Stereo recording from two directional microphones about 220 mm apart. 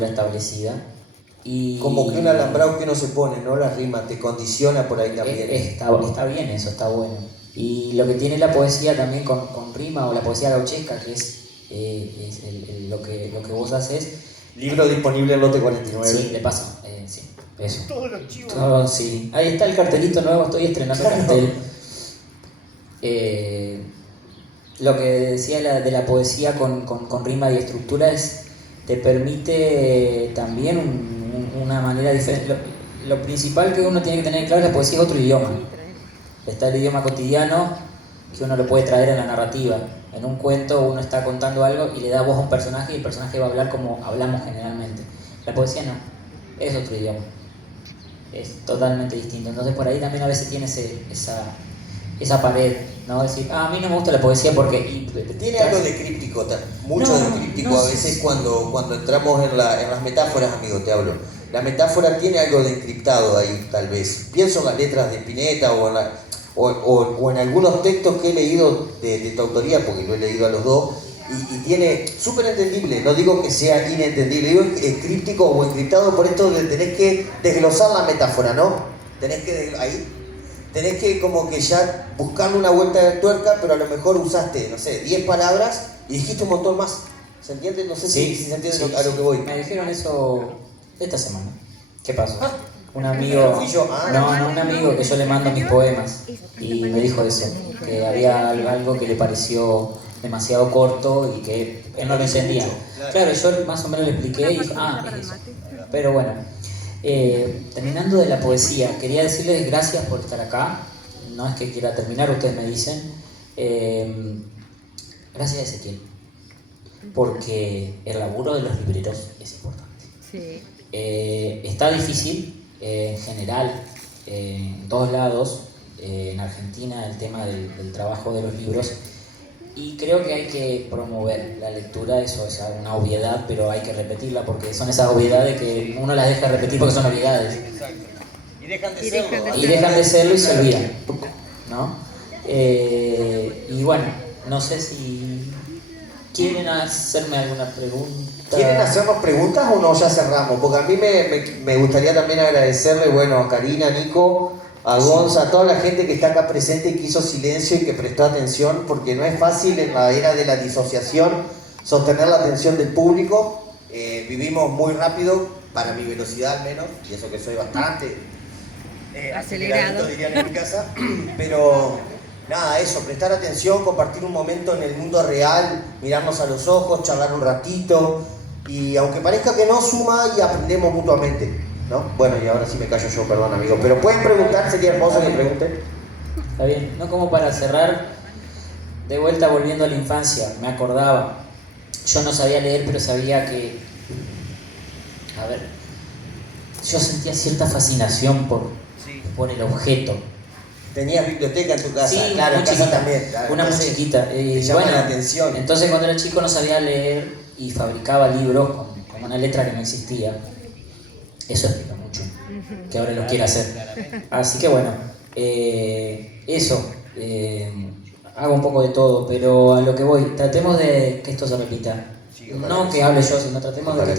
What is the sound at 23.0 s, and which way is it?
A man's voice, 15° right (ahead or behind).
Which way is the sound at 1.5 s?
15° right (ahead or behind).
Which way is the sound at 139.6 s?
15° right (ahead or behind).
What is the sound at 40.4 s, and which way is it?
A man's voice, 15° right (ahead or behind).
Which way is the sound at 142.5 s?
15° right (ahead or behind).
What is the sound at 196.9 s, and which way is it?
A man's voice, 15° right (ahead or behind).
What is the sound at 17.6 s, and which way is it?
Speech, 15° right (ahead or behind).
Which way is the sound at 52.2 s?
15° right (ahead or behind).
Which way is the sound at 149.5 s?
15° right (ahead or behind).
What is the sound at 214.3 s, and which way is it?
Speech, 15° right (ahead or behind).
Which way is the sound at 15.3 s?
15° right (ahead or behind).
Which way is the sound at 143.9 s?
15° right (ahead or behind).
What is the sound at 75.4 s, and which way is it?
Speech, 15° right (ahead or behind).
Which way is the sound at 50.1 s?
15° right (ahead or behind).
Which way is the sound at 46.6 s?
15° right (ahead or behind).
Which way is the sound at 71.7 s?
15° right (ahead or behind).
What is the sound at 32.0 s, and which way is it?
A man's voice, 15° right (ahead or behind).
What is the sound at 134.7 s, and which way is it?
A man's voice, 15° right (ahead or behind).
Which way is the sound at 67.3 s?
15° right (ahead or behind).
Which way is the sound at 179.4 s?
15° right (ahead or behind).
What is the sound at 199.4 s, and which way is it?
A man's voice, 15° right (ahead or behind).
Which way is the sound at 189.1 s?
15° right (ahead or behind).